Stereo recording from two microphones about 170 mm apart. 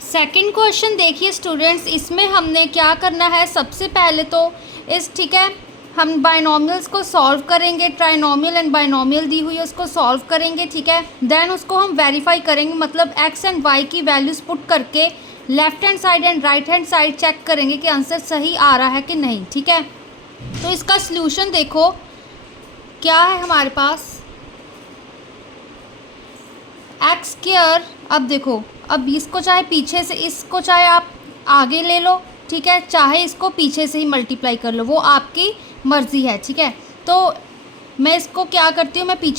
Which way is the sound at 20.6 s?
20° left (ahead or behind).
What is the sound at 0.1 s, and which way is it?
A woman's voice, 30° left (ahead or behind).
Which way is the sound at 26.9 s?
25° left (ahead or behind).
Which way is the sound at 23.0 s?
20° left (ahead or behind).